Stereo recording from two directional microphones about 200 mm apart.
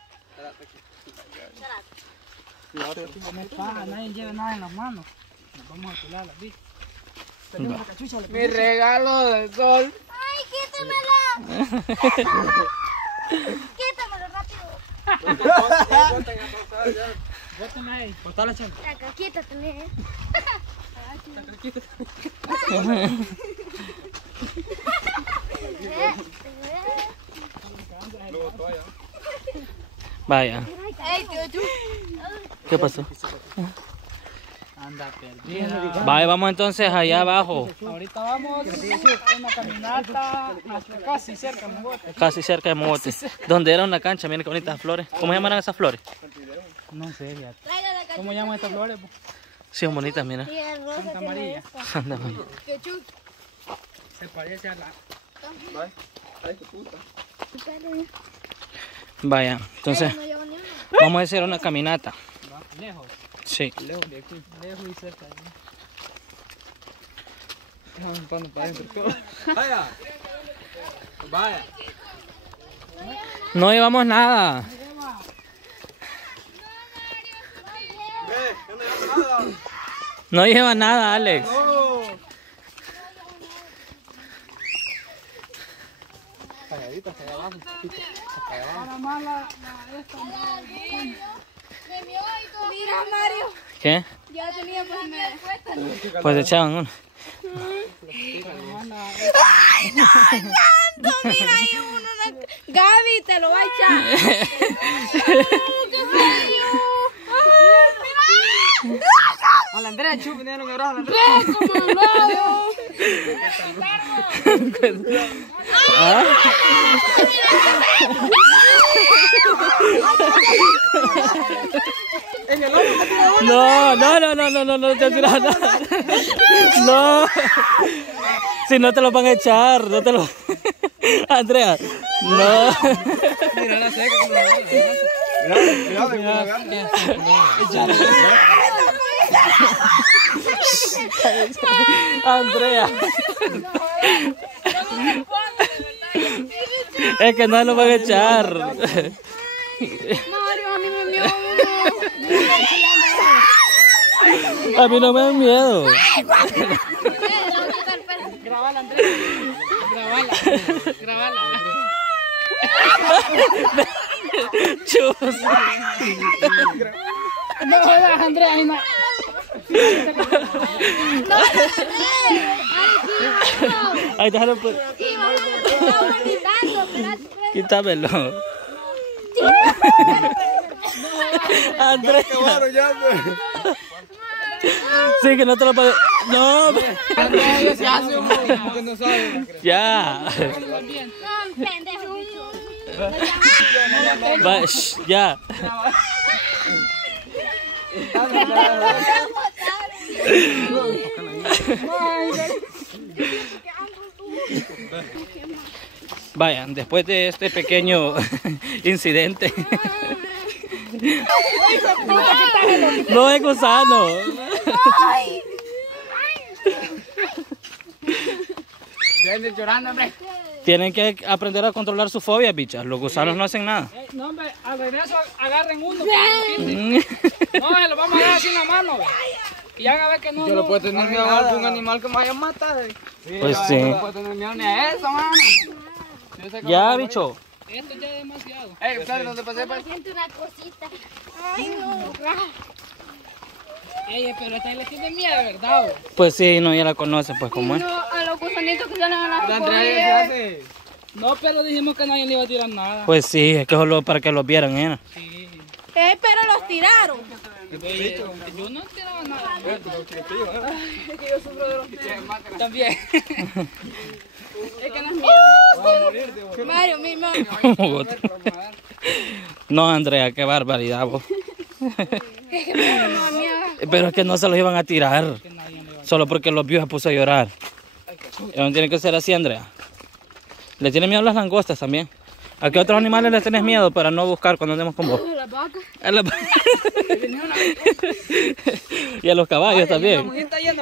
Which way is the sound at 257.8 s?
40° left (ahead or behind).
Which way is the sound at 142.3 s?
10° left (ahead or behind).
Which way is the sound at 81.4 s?
50° right (ahead or behind).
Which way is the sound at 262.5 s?
50° left (ahead or behind).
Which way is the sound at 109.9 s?
5° left (ahead or behind).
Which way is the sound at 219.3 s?
20° left (ahead or behind).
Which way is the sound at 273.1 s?
50° left (ahead or behind).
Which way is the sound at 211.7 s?
35° right (ahead or behind).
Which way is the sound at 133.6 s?
50° left (ahead or behind).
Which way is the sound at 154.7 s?
30° left (ahead or behind).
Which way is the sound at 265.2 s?
50° left (ahead or behind).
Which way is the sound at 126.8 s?
15° left (ahead or behind).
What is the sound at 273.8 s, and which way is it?
Speech, 10° left (ahead or behind).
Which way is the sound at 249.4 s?
45° left (ahead or behind).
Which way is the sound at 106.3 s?
10° left (ahead or behind).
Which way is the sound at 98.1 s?
50° left (ahead or behind).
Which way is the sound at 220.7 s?
10° left (ahead or behind).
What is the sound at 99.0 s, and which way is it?
Wail, 45° left (ahead or behind).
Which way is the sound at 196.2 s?
45° right (ahead or behind).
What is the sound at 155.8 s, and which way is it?
Speech, 50° left (ahead or behind).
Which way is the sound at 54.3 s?
45° right (ahead or behind).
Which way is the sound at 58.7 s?
5° left (ahead or behind).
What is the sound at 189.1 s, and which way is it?
A man's voice, 10° left (ahead or behind).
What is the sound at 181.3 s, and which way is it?
Speech, 15° right (ahead or behind).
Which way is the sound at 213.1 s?
10° left (ahead or behind).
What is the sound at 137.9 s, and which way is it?
Speech, 45° right (ahead or behind).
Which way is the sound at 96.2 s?
10° left (ahead or behind).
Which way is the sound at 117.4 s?
50° left (ahead or behind).